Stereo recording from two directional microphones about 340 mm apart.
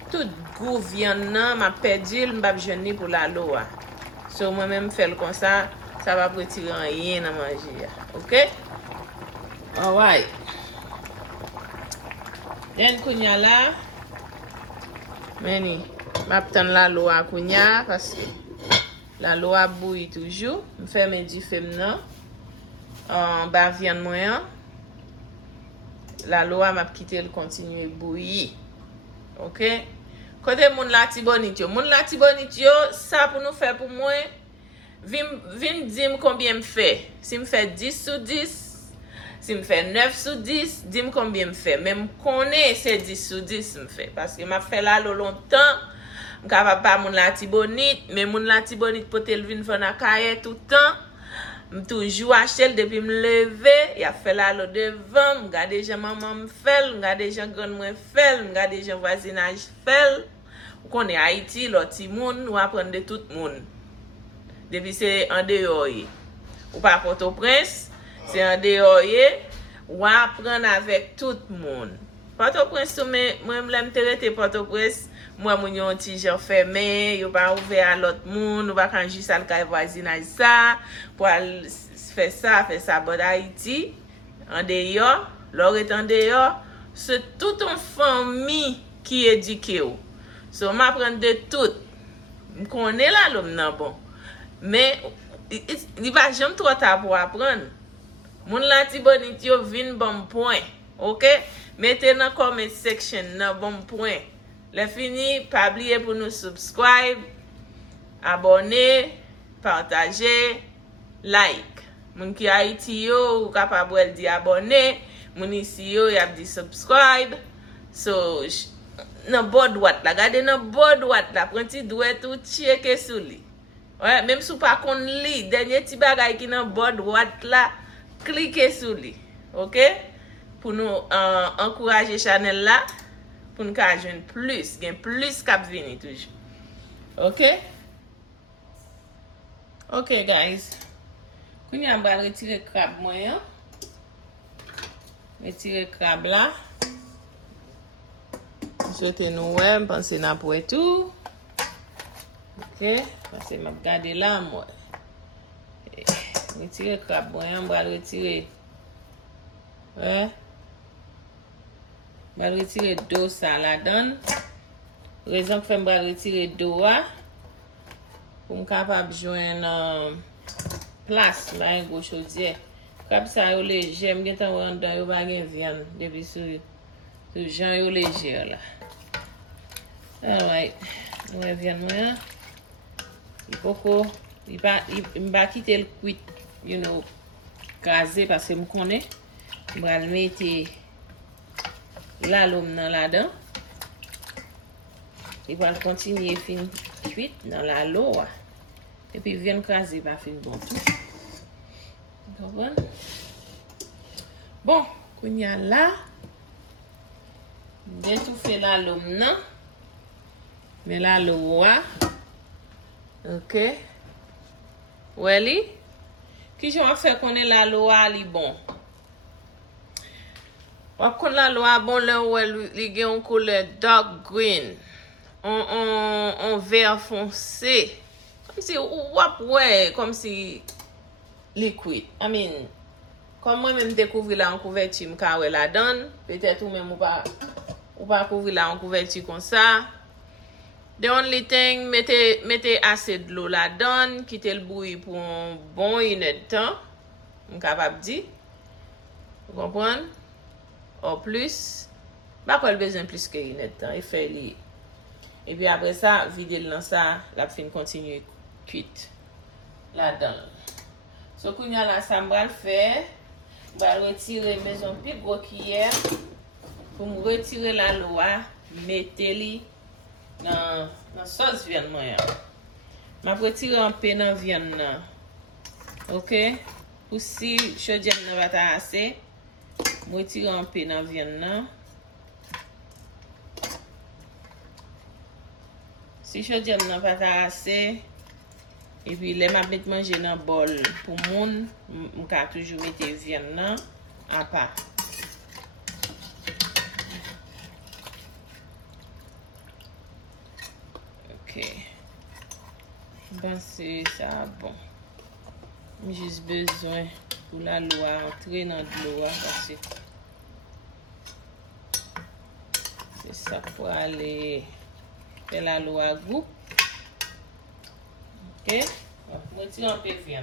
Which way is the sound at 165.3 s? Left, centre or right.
Centre.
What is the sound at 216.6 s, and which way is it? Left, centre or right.
A woman's voice, right.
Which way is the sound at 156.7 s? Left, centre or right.
Centre.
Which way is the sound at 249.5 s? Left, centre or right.
Centre.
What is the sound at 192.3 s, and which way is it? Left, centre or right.
Speech, right.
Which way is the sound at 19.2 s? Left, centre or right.
Centre.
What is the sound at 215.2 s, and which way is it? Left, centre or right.
A man's voice, centre.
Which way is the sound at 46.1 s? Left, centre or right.
Centre.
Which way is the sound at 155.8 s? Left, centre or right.
Centre.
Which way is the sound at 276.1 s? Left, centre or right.
Centre.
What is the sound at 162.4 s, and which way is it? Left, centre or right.
Speech, right.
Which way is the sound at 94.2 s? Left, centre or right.
Centre.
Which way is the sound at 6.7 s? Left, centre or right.
Centre.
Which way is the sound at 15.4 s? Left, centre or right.
Centre.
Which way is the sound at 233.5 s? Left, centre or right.
Centre.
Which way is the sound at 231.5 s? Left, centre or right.
Centre.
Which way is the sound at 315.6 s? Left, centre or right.
Centre.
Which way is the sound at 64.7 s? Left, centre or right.
Centre.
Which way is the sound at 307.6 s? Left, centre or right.
Right.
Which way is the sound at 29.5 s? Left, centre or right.
Centre.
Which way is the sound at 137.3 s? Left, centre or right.
Centre.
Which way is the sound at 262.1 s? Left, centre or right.
Right.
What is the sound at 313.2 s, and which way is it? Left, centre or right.
Cutlery, centre.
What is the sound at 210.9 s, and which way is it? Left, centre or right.
A woman's voice, right.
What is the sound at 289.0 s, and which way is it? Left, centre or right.
Speech, centre.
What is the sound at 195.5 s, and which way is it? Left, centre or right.
Speech, centre.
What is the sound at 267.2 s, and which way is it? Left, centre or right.
Speech, centre.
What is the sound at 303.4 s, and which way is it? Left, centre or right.
Dishes, centre.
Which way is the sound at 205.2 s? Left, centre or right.
Right.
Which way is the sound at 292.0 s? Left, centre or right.
Right.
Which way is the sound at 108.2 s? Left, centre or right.
Centre.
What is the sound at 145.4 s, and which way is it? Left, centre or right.
Speech, right.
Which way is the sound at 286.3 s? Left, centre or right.
Right.